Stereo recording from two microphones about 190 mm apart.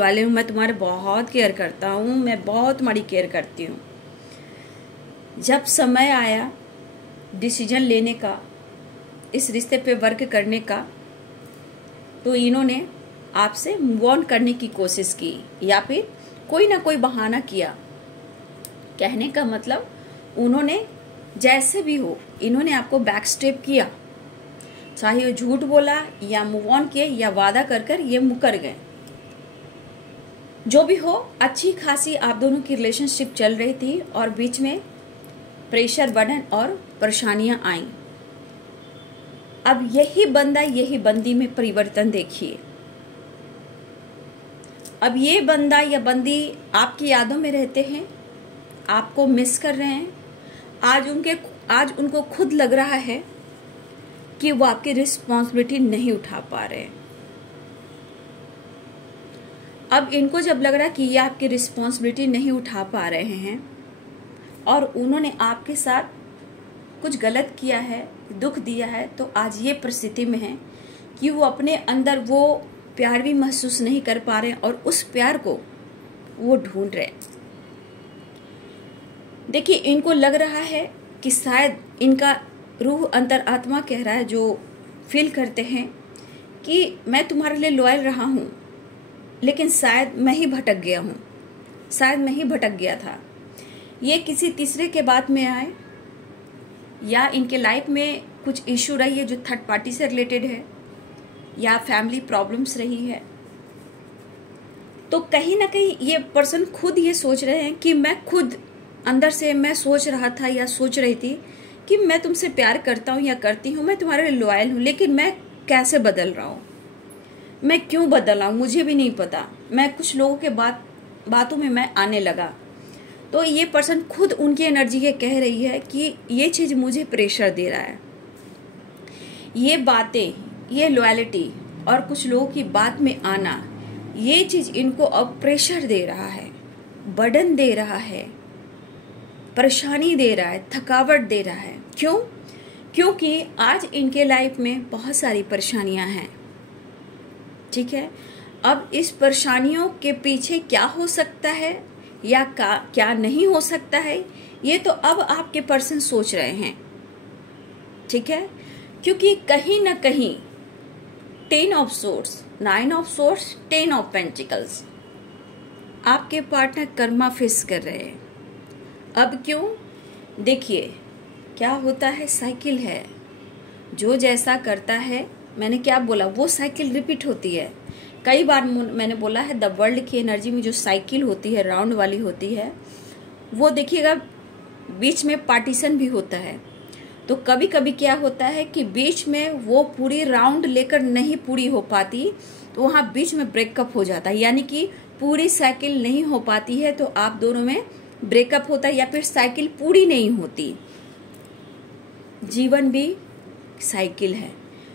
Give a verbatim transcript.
वाले हूँ, मैं तुम्हारे बहुत केयर करता हूँ, मैं बहुत तुम्हारी केयर करती हूँ। जब समय आया डिसीजन लेने का, इस रिश्ते पे वर्क करने का, तो इन्होंने आपसे मूव ऑन करने की कोशिश की या फिर कोई ना कोई बहाना किया। कहने का मतलब उन्होंने जैसे भी हो इन्होंने आपको बैक स्टेप किया, चाहे वो झूठ बोला या मूव ऑन किए या वादा कर कर ये मुकर गए। जो भी हो, अच्छी खासी आप दोनों की रिलेशनशिप चल रही थी और बीच में प्रेशर बढ़न और परेशानियां आई। अब यही बंदा यही बंदी में परिवर्तन देखिए। अब ये बंदा या बंदी आपकी यादों में रहते हैं, आपको मिस कर रहे हैं। आज उनके आज उनको खुद लग रहा है कि वो आपकी रिस्पॉन्सिबिलिटी नहीं उठा पा रहे हैं। अब इनको जब लग रहा है कि ये आपकी रिस्पॉन्सिबिलिटी नहीं उठा पा रहे हैं और उन्होंने आपके साथ कुछ गलत किया है, दुख दिया है, तो आज ये परिस्थिति में है कि वो अपने अंदर वो प्यार भी महसूस नहीं कर पा रहे हैं और उस प्यार को वो ढूंढ रहे हैं। देखिए, इनको लग रहा है कि शायद इनका रूह अंतरात्मा कह रहा है, जो फील करते हैं कि मैं तुम्हारे लिए लॉयल रहा हूं, लेकिन शायद मैं ही भटक गया हूं, शायद मैं ही भटक गया था। ये किसी तीसरे के बात में आए या इनके लाइफ में कुछ इशू रही है जो थर्ड पार्टी से रिलेटेड है या फैमिली प्रॉब्लम्स रही है, तो कहीं ना कहीं ये पर्सन खुद ये सोच रहे हैं कि मैं खुद अंदर से मैं सोच रहा था या सोच रही थी कि मैं तुमसे प्यार करता हूँ या करती हूँ, मैं तुम्हारे लिए लॉयल हूँ, लेकिन मैं कैसे बदल रहा हूँ, मैं क्यों बदल रहा हूँ मुझे भी नहीं पता। मैं कुछ लोगों के बात बातों में मैं आने लगा। तो ये पर्सन खुद उनकी एनर्जी ये कह रही है कि ये चीज़ मुझे प्रेशर दे रहा है। ये बातें, ये लॉयल्टी और कुछ लोगों की बात में आना, ये चीज़ इनको अब प्रेशर दे रहा है, बर्डन दे रहा है, परेशानी दे रहा है, थकावट दे रहा है। क्यों? क्योंकि आज इनके लाइफ में बहुत सारी परेशानियां हैं। ठीक है, अब इस परेशानियों के पीछे क्या हो सकता है या का, क्या नहीं हो सकता है, ये तो अब आपके पर्सन सोच रहे हैं। ठीक है, क्योंकि कहीं ना कहीं ten of source, nine of source, ten of pentacles, आपके पार्टनर कर्मा फेस कर रहे हैं। अब क्यों? देखिए क्या होता है, साइकिल है, जो जैसा करता है, मैंने क्या बोला, वो साइकिल रिपीट होती है। कई बार मैंने बोला है द वर्ल्ड की एनर्जी में जो साइकिल होती है, राउंड वाली होती है, वो देखिएगा बीच में पार्टीशन भी होता है। तो कभी कभी क्या होता है कि बीच में वो पूरी राउंड लेकर नहीं पूरी हो पाती, तो वहाँ बीच में ब्रेकअप हो जाता है, यानी कि पूरी साइकिल नहीं हो पाती है, तो आप दोनों में ब्रेकअप होता है या फिर साइकिल पूरी नहीं होती। जीवन भी साइकिल है,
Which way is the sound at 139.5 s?
60° left (ahead or behind).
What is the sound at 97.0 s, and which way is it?
A woman's voice, 60° left (ahead or behind).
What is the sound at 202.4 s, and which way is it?
A woman's voice, 60° left (ahead or behind).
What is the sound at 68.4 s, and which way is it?
A woman's voice, 60° left (ahead or behind).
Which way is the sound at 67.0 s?
60° left (ahead or behind).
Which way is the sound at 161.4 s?
60° left (ahead or behind).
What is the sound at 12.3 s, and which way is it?
A woman's voice, 60° left (ahead or behind).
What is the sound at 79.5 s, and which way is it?
A woman's voice, 60° left (ahead or behind).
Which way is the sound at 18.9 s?
60° left (ahead or behind).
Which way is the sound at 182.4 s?
60° left (ahead or behind).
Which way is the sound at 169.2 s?
55° left (ahead or behind).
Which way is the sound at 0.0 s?
50° left (ahead or behind).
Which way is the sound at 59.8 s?
60° left (ahead or behind).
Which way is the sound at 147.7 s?
60° left (ahead or behind).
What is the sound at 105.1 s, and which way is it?
A woman's voice, 60° left (ahead or behind).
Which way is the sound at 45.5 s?
60° left (ahead or behind).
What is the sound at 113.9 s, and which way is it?
A woman's voice, 60° left (ahead or behind).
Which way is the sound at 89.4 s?
60° left (ahead or behind).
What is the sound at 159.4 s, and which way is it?
A woman's voice, 60° left (ahead or behind).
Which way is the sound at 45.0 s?
60° left (ahead or behind).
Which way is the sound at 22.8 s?
60° left (ahead or behind).